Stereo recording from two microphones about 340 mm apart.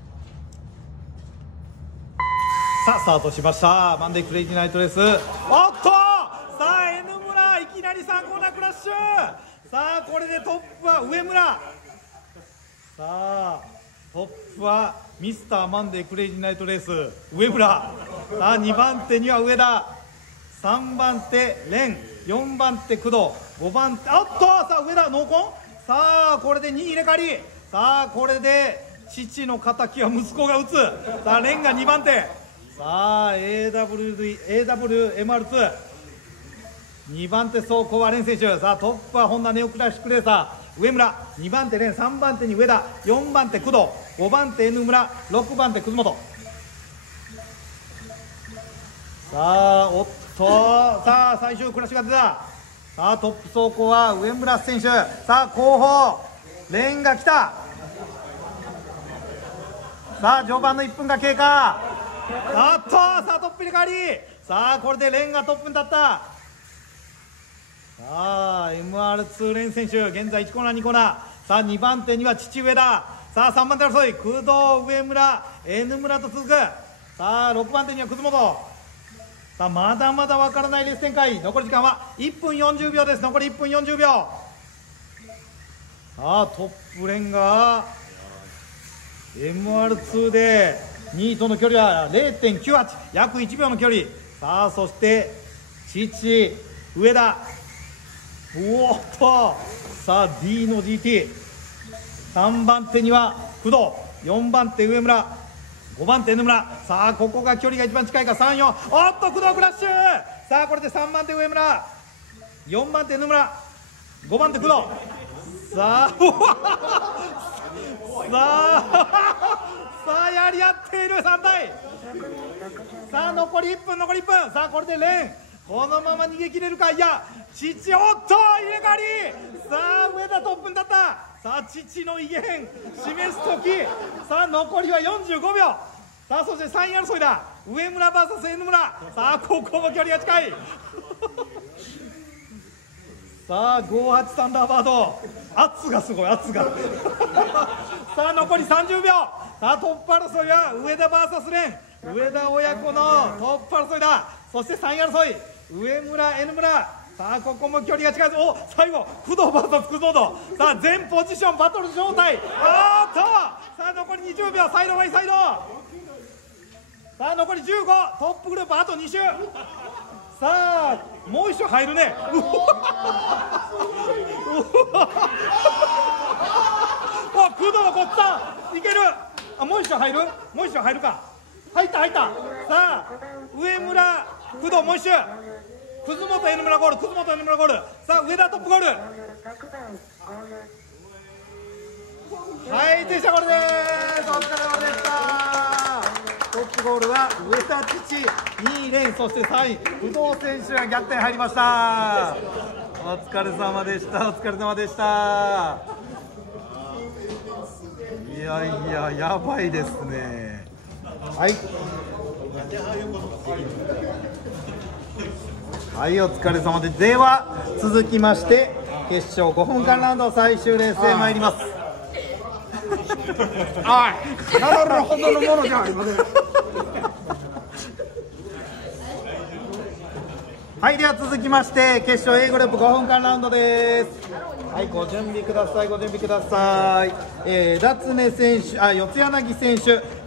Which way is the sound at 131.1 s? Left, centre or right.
Left.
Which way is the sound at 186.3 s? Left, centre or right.
Centre.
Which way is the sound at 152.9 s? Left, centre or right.
Centre.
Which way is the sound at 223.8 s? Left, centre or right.
Centre.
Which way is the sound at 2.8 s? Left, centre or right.
Left.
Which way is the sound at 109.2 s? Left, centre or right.
Centre.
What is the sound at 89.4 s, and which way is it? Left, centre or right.
A man's voice, left.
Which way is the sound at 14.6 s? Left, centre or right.
Centre.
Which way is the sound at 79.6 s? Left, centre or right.
Left.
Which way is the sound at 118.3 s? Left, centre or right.
Centre.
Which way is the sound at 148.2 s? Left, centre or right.
Centre.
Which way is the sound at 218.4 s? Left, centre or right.
Centre.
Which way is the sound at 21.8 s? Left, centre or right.
Centre.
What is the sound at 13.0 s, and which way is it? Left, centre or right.
A man's voice, left.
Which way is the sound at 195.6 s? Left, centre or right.
Centre.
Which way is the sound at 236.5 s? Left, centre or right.
Centre.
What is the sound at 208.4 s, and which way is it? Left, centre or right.
A man's voice, centre.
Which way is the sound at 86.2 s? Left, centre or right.
Centre.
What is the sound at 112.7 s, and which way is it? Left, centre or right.
A man's voice, left.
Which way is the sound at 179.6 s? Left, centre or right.
Centre.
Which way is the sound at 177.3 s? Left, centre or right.
Left.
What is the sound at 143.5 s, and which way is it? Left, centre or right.
A man's voice, centre.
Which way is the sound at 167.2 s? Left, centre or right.
Centre.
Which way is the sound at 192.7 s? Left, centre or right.
Left.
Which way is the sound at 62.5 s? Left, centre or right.
Left.